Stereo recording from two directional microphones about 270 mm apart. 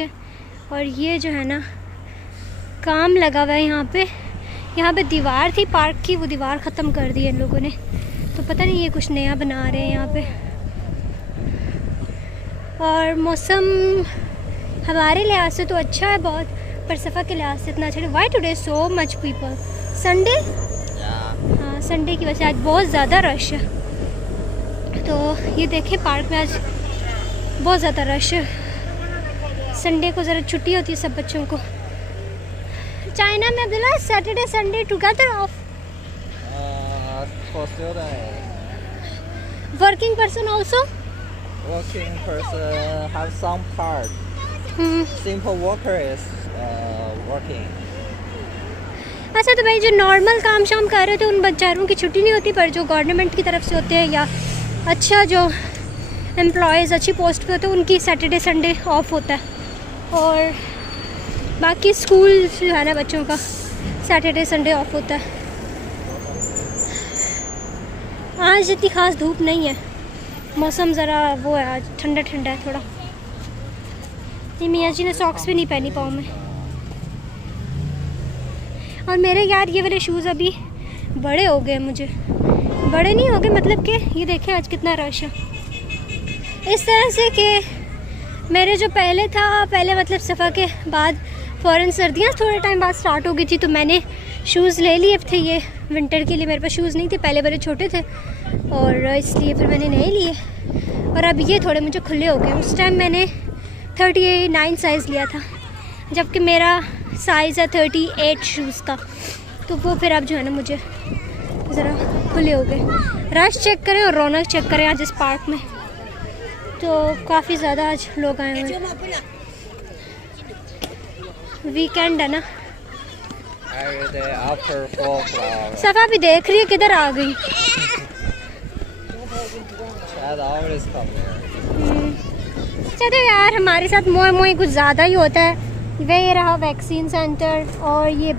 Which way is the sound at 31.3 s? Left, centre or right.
Centre.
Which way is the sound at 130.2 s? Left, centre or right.
Right.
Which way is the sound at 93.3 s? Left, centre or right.
Centre.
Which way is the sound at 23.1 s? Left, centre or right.
Centre.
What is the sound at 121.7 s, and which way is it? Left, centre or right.
A woman's voice, centre.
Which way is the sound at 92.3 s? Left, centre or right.
Centre.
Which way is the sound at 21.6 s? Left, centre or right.
Centre.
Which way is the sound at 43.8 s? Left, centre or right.
Centre.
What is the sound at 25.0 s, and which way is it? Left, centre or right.
Speech, centre.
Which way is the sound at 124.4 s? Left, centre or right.
Right.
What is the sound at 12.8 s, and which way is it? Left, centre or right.
Speech, centre.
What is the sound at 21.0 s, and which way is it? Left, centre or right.
Vehicle, right.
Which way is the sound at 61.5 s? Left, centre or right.
Centre.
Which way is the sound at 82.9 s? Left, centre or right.
Centre.